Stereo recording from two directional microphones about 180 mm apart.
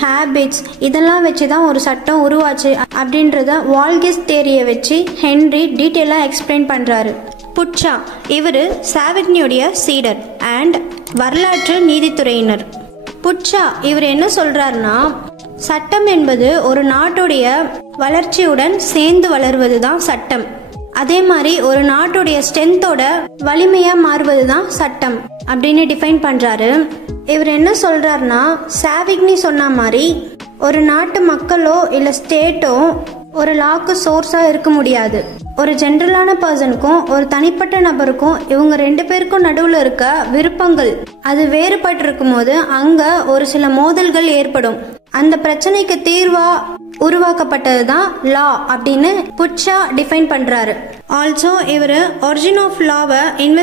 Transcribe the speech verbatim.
Habits இதெல்லாம் வச்சு தான் ஒரு சட்டம் உருவாச்சு அப்படின்றத வால்கெஸ் தியரியை வச்சு ஹென்றி டீட்டெயிலாக எக்ஸ்பிளைன் பண்ணுறாரு. புட்சா இவர் சாவர்னியுடைய சீடர் அண்ட் வரலாற்று நீதித்துறையினர். புட்சா இவர் என்ன சொல்றாருன்னா, சட்டம் என்பது ஒரு நாட்டுடைய வளர்ச்சியுடன் சேர்ந்து வளர்வது தான் சட்டம். அதே மாதிரி ஒரு நாட்டுடைய ஸ்ட்ரென்த்தோட வலிமையா மாறுவது தான் சட்டம் அப்படின்னு டிஃபைன் பண்றாரு. இவர் என்ன சொல்றாருன்னா, சாவிக்னி சொன்ன மாதிரி ஒரு நாட்டு மக்களோ இல்ல ஸ்டேட்டோ ஒரு லாக்கு சோர்ஸா இருக்க முடியாது. ஒரு ஜென்ரலான பர்சனுக்கும் ஒரு தனிப்பட்ட நபருக்கும் இவங்க ரெண்டு பேருக்கும் நடுவில் இருக்க விருப்பங்கள் அது வேறுபட்டு இருக்கும் போது அங்க ஒரு சில மோதல்கள் ஏற்படும். அந்த பிரச்சனைக்கு தீர்வா உருவாக்கப்பட்டதுதான் லா அப்படின்னு புட்சா டிஃபைன் பண்றாரு. ஆல்சோ இவரு ஒரிஜின் ஆஃப் லாவை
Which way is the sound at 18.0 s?
35° right (ahead or behind).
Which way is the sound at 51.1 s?
50° right (ahead or behind).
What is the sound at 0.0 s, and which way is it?
A woman's voice, 25° right (ahead or behind).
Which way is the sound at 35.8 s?
25° right (ahead or behind).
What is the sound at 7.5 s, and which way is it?
A woman's voice, 45° right (ahead or behind).